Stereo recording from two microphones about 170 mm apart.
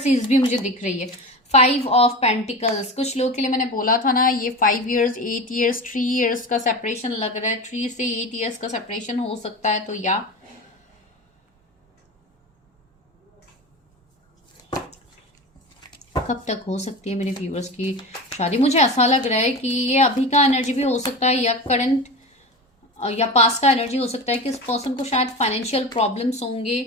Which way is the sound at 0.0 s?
45° left (ahead or behind).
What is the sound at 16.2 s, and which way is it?
A woman's voice, 45° left (ahead or behind).